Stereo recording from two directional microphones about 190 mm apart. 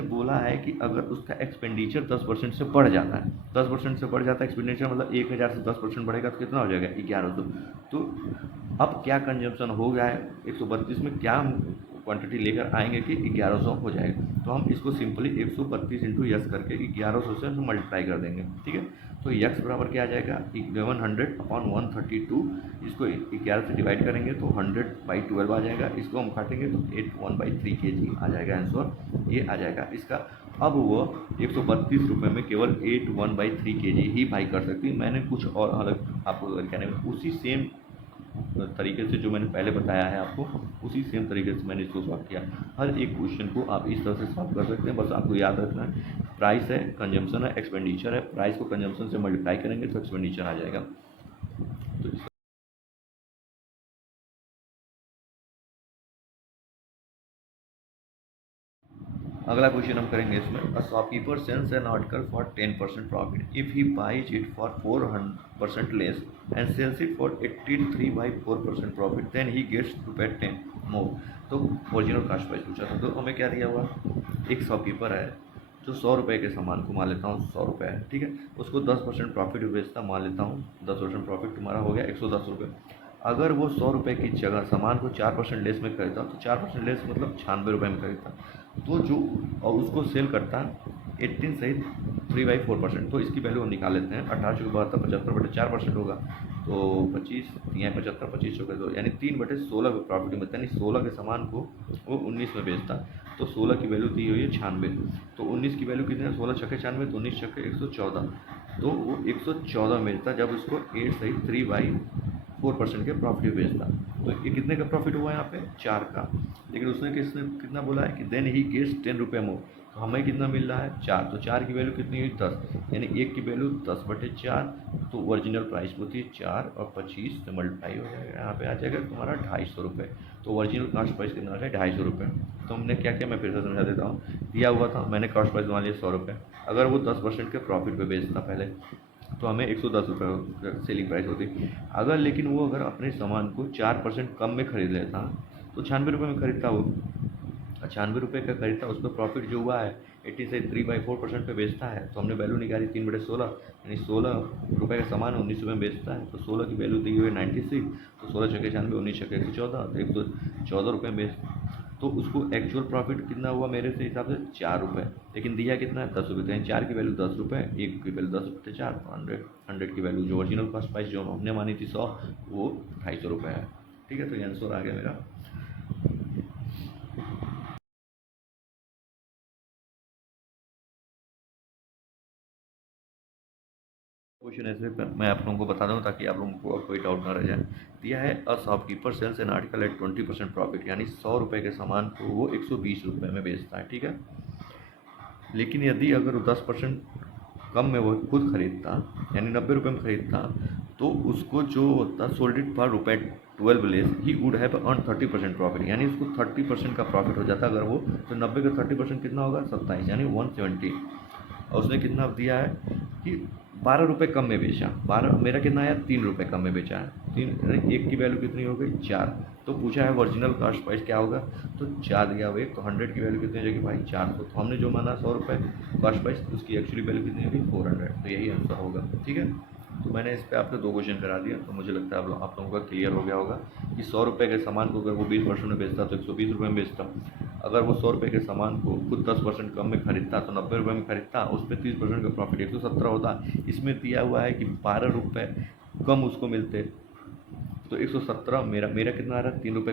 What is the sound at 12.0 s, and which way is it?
Speech, 5° right (ahead or behind).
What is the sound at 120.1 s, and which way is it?
A man's voice, 5° right (ahead or behind).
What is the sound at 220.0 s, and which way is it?
Speech, 25° right (ahead or behind).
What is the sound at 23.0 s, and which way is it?
Speech, 10° right (ahead or behind).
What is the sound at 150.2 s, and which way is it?
Speech, centre (ahead or behind).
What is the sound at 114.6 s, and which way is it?
A man's voice, 15° right (ahead or behind).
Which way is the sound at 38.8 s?
Centre (ahead or behind).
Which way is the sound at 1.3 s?
10° right (ahead or behind).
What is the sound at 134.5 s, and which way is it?
Speech, centre (ahead or behind).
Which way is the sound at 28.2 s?
15° right (ahead or behind).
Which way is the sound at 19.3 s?
10° right (ahead or behind).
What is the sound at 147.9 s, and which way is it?
Speech, centre (ahead or behind).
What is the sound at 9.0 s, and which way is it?
Speech, 10° right (ahead or behind).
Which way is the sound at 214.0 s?
15° right (ahead or behind).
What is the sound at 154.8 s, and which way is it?
Speech, 5° left (ahead or behind).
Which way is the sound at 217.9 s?
10° right (ahead or behind).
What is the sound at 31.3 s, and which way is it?
Speech, centre (ahead or behind).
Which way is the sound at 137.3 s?
10° right (ahead or behind).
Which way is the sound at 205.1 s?
20° right (ahead or behind).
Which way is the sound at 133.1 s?
Centre (ahead or behind).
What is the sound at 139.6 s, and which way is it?
Speech, centre (ahead or behind).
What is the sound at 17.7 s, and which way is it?
Speech, 15° right (ahead or behind).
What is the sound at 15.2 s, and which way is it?
Speech, 15° right (ahead or behind).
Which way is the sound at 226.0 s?
15° right (ahead or behind).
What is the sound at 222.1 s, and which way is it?
Speech, 15° right (ahead or behind).